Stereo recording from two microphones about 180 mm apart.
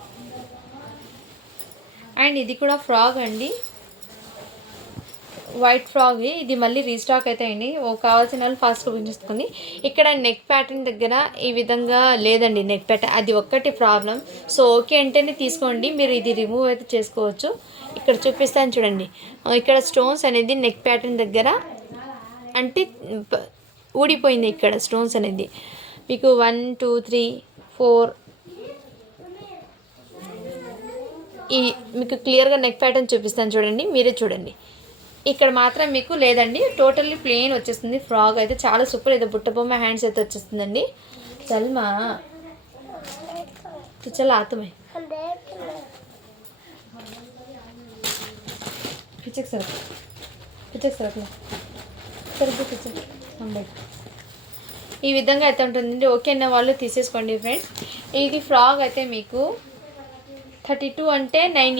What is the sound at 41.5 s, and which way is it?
Speech, 30° right (ahead or behind).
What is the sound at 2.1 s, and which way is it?
A woman's voice, 35° right (ahead or behind).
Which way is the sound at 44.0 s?
35° right (ahead or behind).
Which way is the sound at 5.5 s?
30° right (ahead or behind).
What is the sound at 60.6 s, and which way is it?
A woman's voice, 30° right (ahead or behind).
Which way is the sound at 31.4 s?
30° right (ahead or behind).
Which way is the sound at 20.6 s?
40° right (ahead or behind).